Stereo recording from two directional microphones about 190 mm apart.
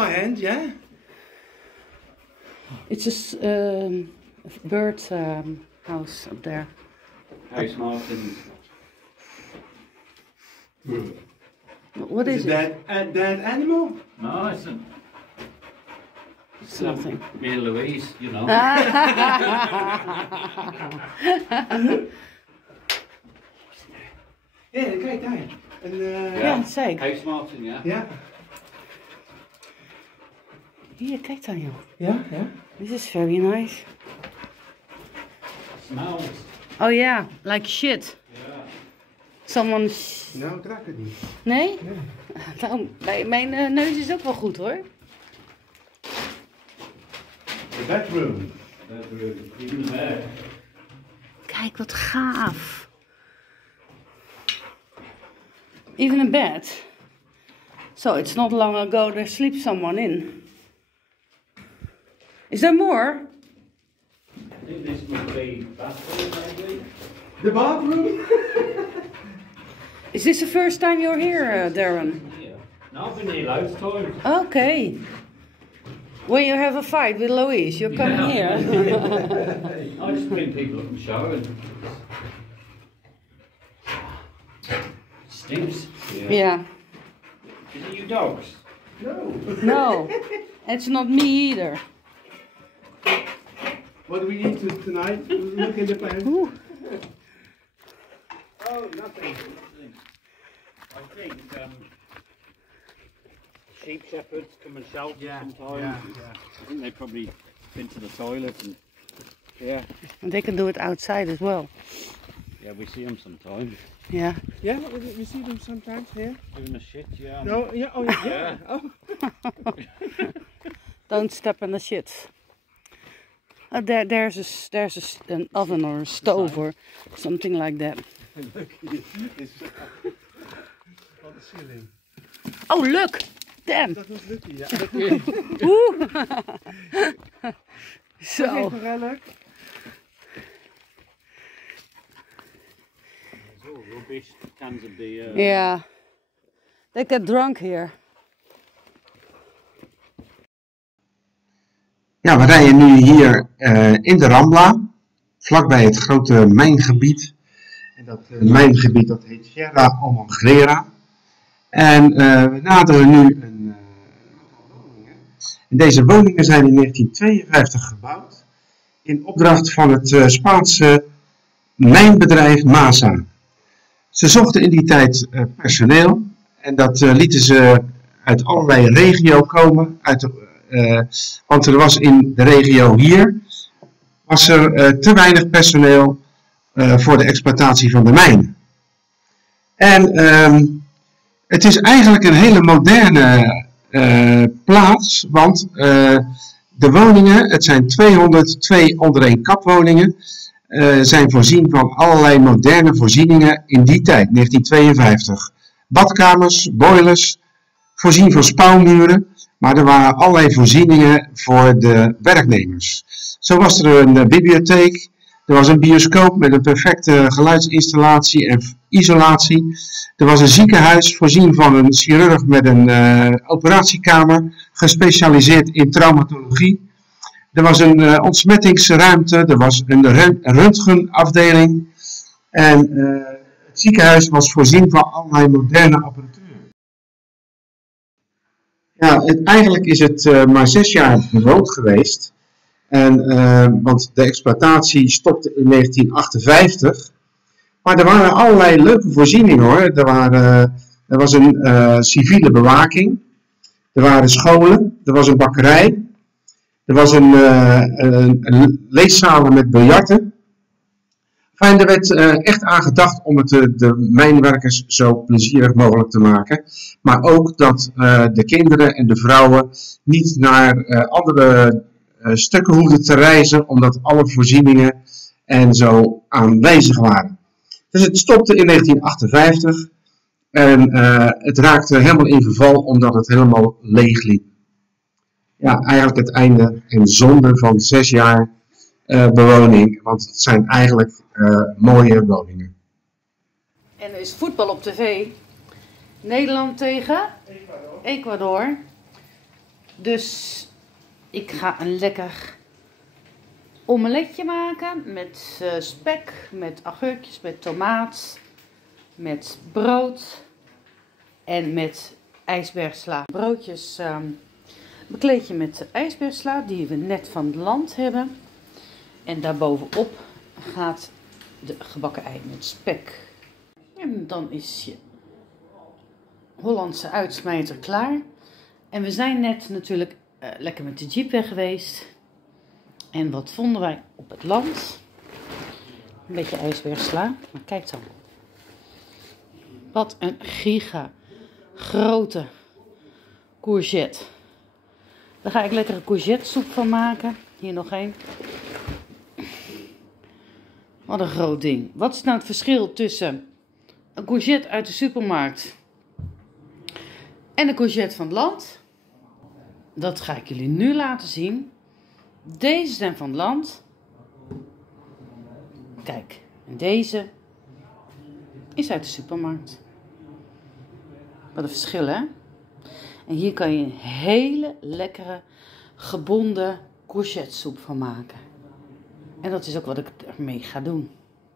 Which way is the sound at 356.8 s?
10° right (ahead or behind).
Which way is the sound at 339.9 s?
Centre (ahead or behind).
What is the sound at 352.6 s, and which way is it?
Speech, centre (ahead or behind).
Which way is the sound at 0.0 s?
55° right (ahead or behind).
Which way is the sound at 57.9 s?
20° right (ahead or behind).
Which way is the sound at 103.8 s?
30° left (ahead or behind).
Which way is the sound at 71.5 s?
15° right (ahead or behind).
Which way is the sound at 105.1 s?
5° left (ahead or behind).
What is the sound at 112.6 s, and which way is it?
Speech, 30° left (ahead or behind).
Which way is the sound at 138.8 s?
25° right (ahead or behind).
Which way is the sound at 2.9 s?
30° right (ahead or behind).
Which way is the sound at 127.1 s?
35° right (ahead or behind).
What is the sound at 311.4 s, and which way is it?
Speech, centre (ahead or behind).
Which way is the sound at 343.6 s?
5° right (ahead or behind).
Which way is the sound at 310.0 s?
5° right (ahead or behind).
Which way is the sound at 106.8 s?
10° left (ahead or behind).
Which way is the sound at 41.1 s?
25° right (ahead or behind).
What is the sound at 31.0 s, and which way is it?
Speech, 15° right (ahead or behind).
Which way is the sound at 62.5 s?
20° right (ahead or behind).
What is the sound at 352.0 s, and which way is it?
Speech, 15° right (ahead or behind).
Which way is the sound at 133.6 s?
15° right (ahead or behind).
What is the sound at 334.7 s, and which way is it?
Speech, 15° right (ahead or behind).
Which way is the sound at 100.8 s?
Centre (ahead or behind).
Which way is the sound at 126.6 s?
15° right (ahead or behind).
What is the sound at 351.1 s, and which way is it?
Speech, 5° right (ahead or behind).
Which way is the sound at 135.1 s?
25° right (ahead or behind).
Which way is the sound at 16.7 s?
10° right (ahead or behind).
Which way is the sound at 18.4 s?
15° right (ahead or behind).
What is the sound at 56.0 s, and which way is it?
Speech, 25° right (ahead or behind).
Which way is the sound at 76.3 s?
15° right (ahead or behind).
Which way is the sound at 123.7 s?
10° right (ahead or behind).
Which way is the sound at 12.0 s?
15° right (ahead or behind).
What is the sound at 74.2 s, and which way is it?
Speech, 25° right (ahead or behind).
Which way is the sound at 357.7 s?
5° right (ahead or behind).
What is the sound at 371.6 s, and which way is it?
A woman's voice, 10° right (ahead or behind).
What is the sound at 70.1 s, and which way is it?
Speech, 25° right (ahead or behind).